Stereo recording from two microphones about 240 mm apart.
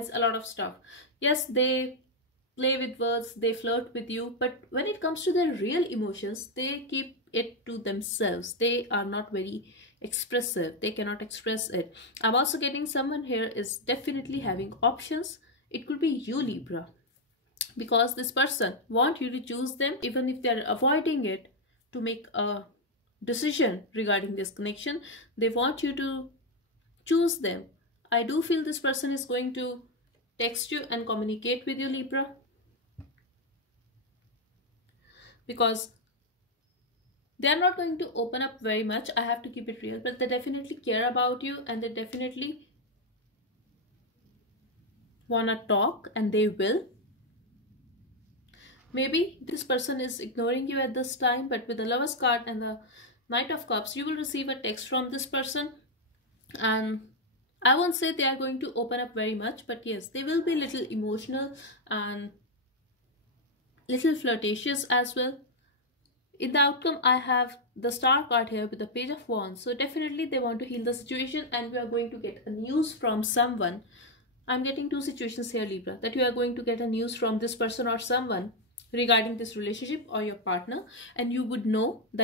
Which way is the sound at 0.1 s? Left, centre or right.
Left.